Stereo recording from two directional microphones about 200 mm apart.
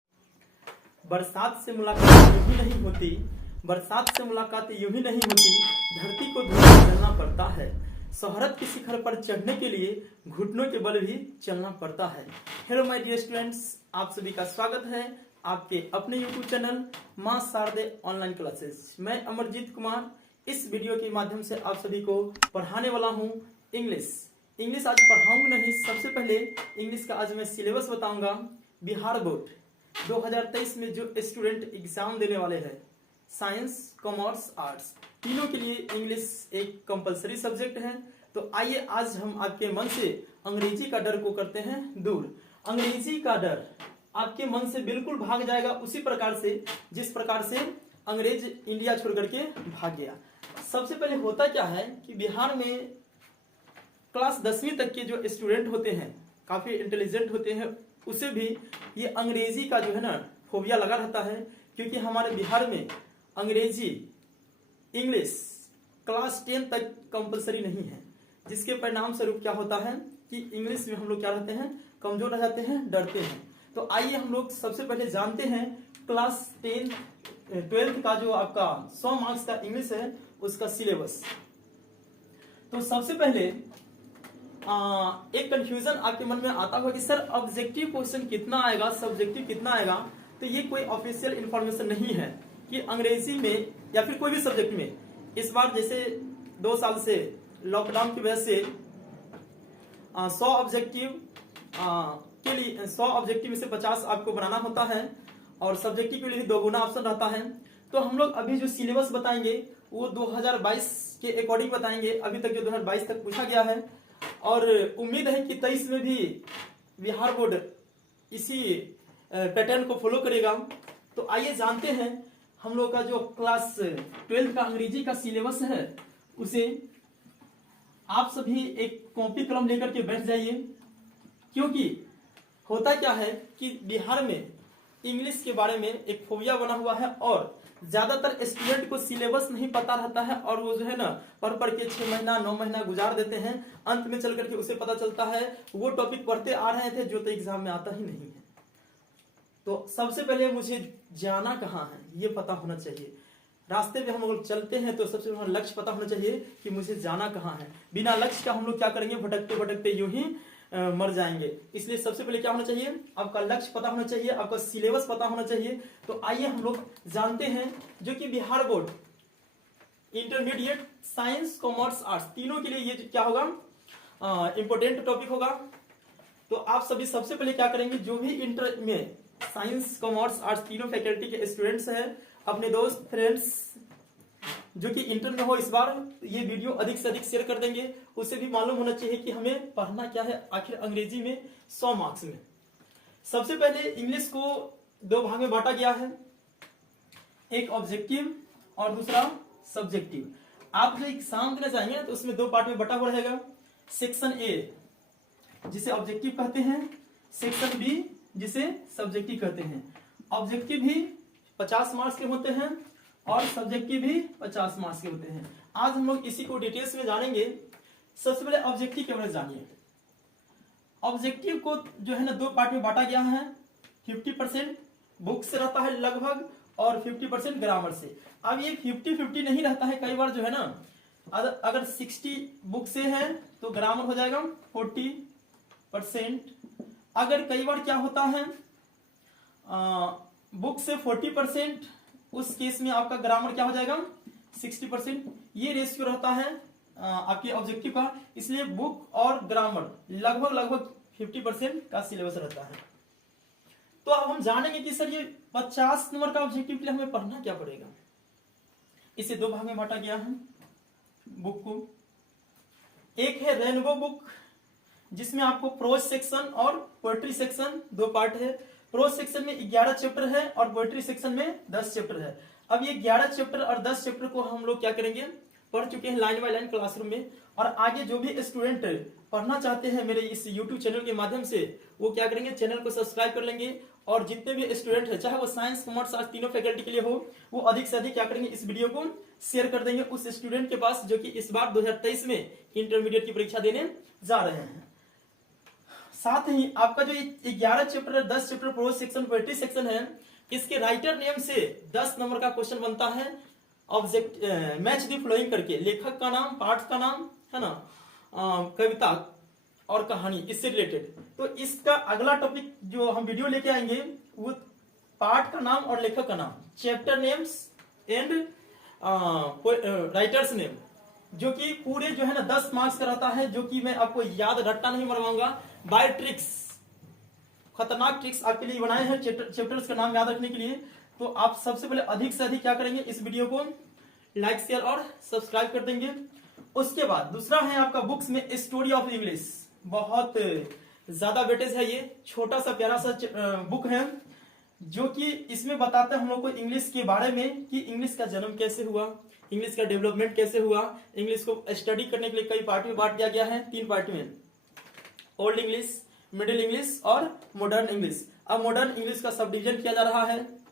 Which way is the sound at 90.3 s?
15° left (ahead or behind).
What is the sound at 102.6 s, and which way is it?
Speech, 15° left (ahead or behind).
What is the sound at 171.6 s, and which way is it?
Speech, 25° left (ahead or behind).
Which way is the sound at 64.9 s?
15° left (ahead or behind).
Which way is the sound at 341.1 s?
25° left (ahead or behind).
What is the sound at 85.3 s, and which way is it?
Speech, 20° left (ahead or behind).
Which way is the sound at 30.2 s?
15° left (ahead or behind).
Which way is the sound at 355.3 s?
25° left (ahead or behind).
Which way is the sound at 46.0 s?
10° left (ahead or behind).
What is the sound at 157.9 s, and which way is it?
Speech, 10° left (ahead or behind).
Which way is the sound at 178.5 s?
15° left (ahead or behind).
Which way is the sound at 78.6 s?
15° left (ahead or behind).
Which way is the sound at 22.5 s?
10° left (ahead or behind).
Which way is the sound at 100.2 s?
15° left (ahead or behind).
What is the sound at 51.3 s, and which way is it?
Speech, 20° left (ahead or behind).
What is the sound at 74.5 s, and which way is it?
Speech, 15° left (ahead or behind).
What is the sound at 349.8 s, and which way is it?
Speech, 35° left (ahead or behind).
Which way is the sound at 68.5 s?
10° left (ahead or behind).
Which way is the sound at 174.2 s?
25° left (ahead or behind).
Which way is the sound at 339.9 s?
15° left (ahead or behind).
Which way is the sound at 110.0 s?
20° left (ahead or behind).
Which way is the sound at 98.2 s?
15° left (ahead or behind).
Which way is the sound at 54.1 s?
5° left (ahead or behind).